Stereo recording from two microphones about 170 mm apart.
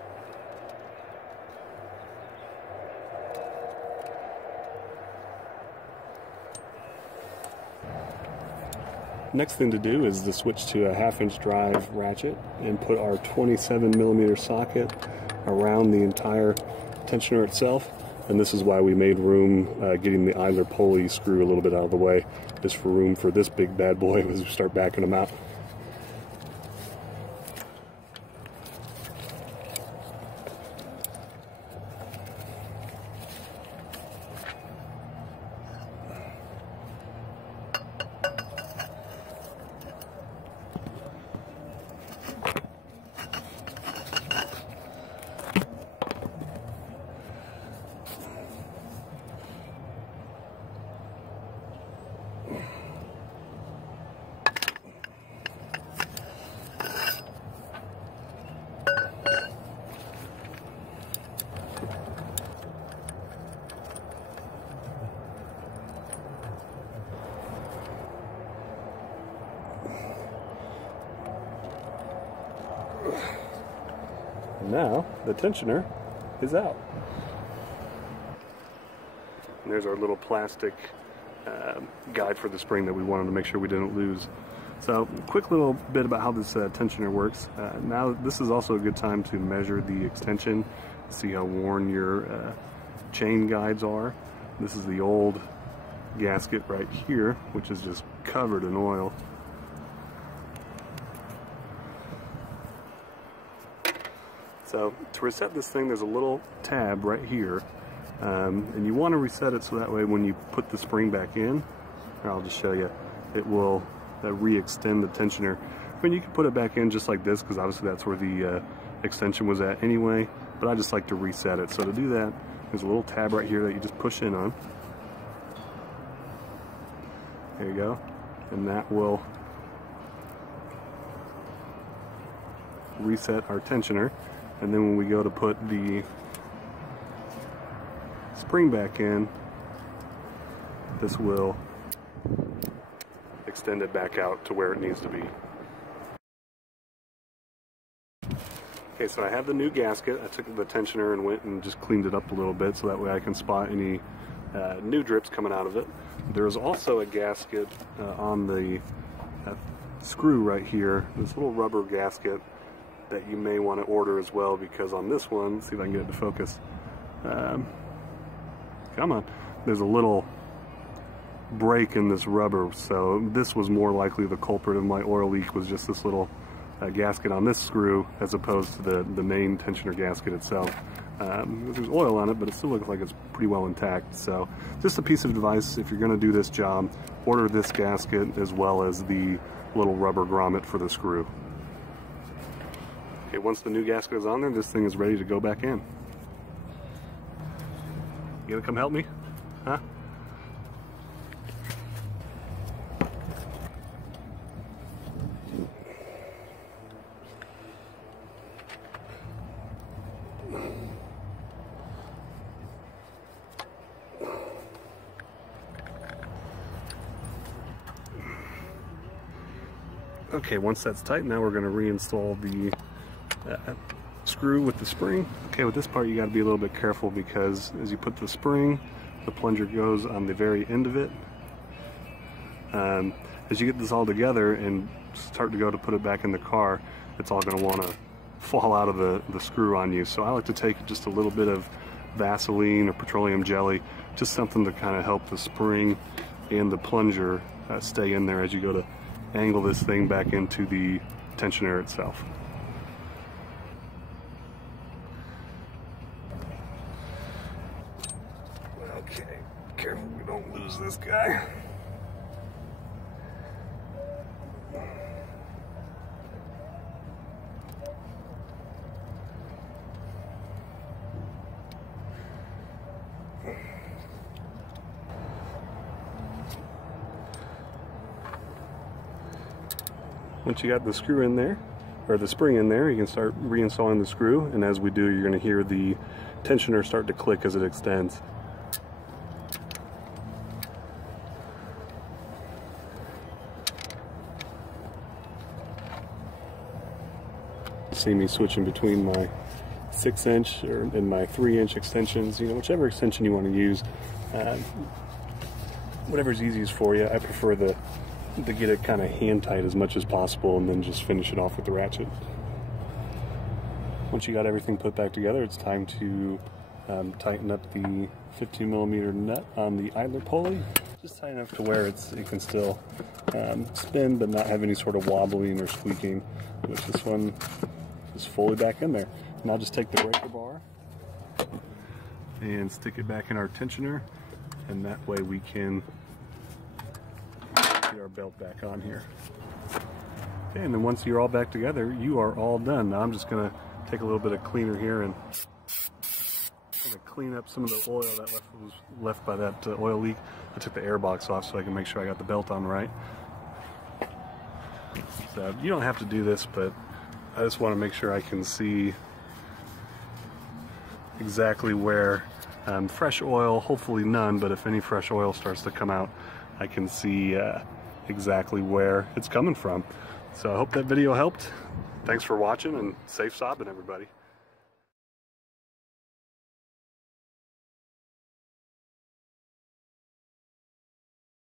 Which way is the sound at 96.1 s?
15° right (ahead or behind).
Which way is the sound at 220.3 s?
10° right (ahead or behind).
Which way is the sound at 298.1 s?
40° right (ahead or behind).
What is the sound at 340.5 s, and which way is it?
Speech, 20° right (ahead or behind).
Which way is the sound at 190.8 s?
15° right (ahead or behind).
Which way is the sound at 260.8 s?
55° right (ahead or behind).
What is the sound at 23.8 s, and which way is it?
Speech, 25° right (ahead or behind).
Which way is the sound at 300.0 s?
40° right (ahead or behind).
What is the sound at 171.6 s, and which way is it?
Speech, 15° right (ahead or behind).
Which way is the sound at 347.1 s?
10° right (ahead or behind).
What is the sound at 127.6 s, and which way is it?
Speech, 15° right (ahead or behind).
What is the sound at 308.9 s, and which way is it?
Speech, 40° right (ahead or behind).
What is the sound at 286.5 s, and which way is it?
Speech, 35° right (ahead or behind).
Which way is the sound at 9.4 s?
30° right (ahead or behind).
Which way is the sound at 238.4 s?
20° right (ahead or behind).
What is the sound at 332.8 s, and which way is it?
Speech, 10° right (ahead or behind).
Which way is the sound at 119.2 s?
10° right (ahead or behind).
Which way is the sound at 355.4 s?
Centre (ahead or behind).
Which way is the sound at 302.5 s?
40° right (ahead or behind).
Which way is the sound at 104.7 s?
20° right (ahead or behind).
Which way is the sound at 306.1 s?
45° right (ahead or behind).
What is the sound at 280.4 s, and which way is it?
Speech, 30° right (ahead or behind).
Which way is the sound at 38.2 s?
65° right (ahead or behind).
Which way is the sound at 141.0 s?
15° right (ahead or behind).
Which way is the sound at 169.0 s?
15° right (ahead or behind).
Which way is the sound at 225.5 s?
20° right (ahead or behind).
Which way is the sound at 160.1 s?
15° right (ahead or behind).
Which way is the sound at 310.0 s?
35° right (ahead or behind).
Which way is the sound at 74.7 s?
25° right (ahead or behind).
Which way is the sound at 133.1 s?
15° right (ahead or behind).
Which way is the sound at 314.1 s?
35° right (ahead or behind).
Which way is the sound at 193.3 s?
10° right (ahead or behind).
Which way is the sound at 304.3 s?
40° right (ahead or behind).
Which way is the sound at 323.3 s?
35° right (ahead or behind).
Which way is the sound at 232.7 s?
20° right (ahead or behind).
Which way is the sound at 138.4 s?
15° right (ahead or behind).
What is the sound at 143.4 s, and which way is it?
Speech, 10° right (ahead or behind).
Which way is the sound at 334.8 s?
20° right (ahead or behind).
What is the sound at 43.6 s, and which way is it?
Cutlery, 70° right (ahead or behind).